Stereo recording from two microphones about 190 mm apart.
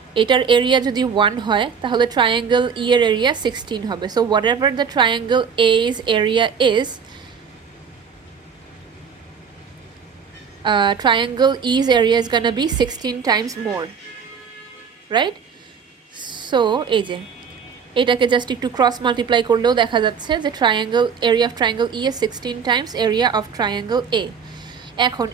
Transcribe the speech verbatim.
এটার এরিয়া যদি ওয়ান হয় তাহলে ট্রায়াঙ্গেল ই এর এরিয়া সিক্সটিন হবে। So what ever the triangle এ's area is, uh, triangle e's area is gonna be sixteen times more, right? So এই যে এটাকে জাস্ট একটু ক্রস মাল্টিপ্লাই করলেও দেখা যাচ্ছে যে triangle area of triangle E is sixteen times area of triangle A। এখন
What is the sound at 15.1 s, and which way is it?
A woman's voice, 25° right (ahead or behind).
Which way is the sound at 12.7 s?
20° right (ahead or behind).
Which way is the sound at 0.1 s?
25° right (ahead or behind).